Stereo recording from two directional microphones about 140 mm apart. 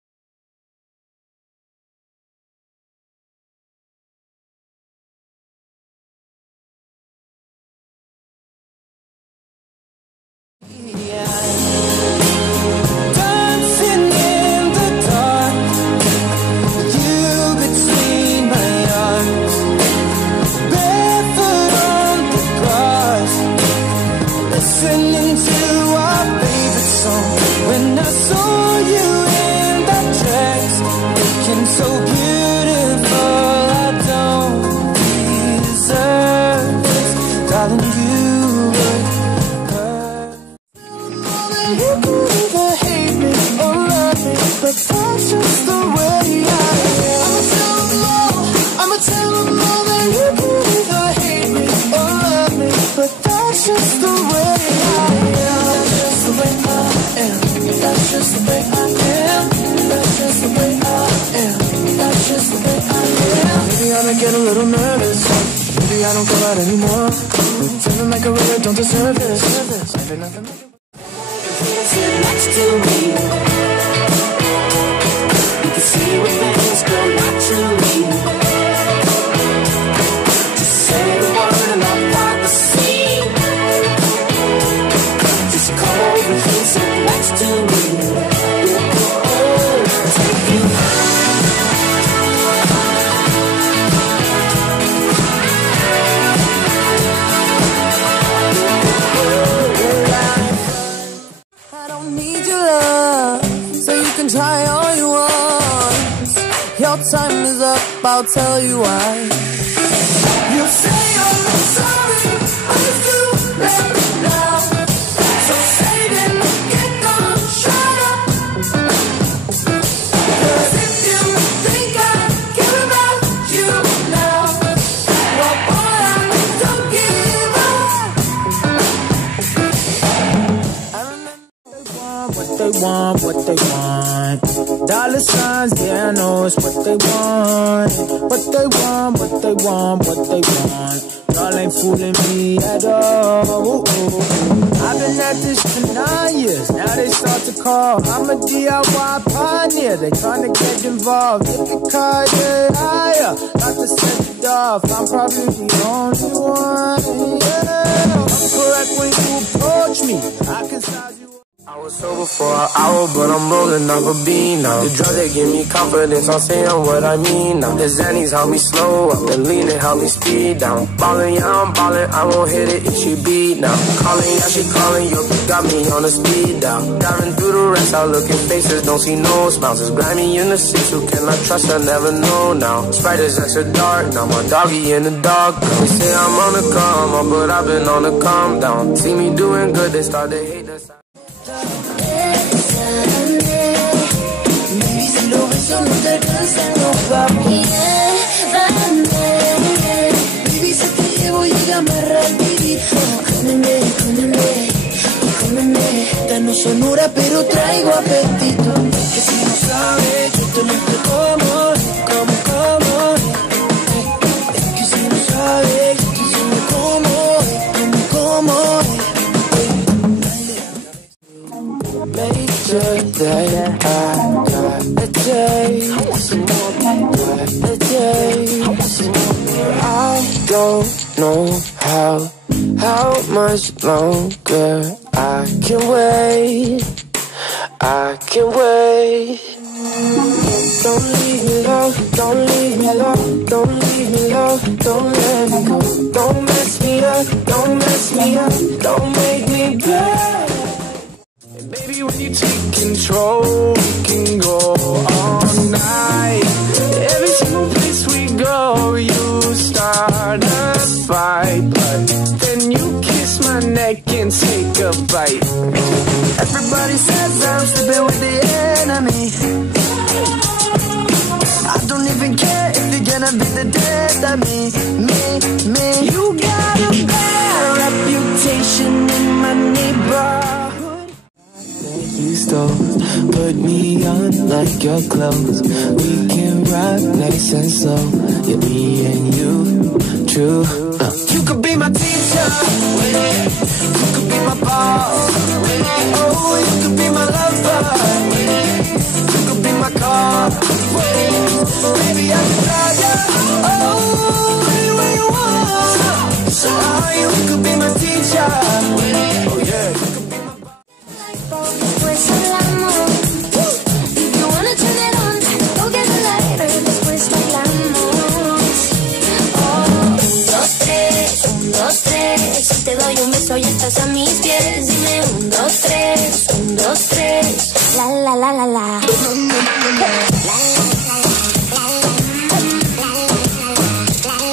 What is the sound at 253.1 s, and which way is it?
Music, 10° right (ahead or behind).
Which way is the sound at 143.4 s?
15° right (ahead or behind).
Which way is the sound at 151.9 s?
15° right (ahead or behind).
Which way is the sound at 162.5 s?
15° right (ahead or behind).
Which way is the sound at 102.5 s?
15° right (ahead or behind).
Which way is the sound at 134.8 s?
20° right (ahead or behind).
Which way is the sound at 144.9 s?
20° right (ahead or behind).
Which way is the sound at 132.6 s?
15° right (ahead or behind).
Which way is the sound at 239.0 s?
10° right (ahead or behind).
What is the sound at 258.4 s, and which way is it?
Music, 10° right (ahead or behind).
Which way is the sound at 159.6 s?
20° right (ahead or behind).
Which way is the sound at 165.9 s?
15° right (ahead or behind).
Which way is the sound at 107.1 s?
15° right (ahead or behind).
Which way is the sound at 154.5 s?
15° right (ahead or behind).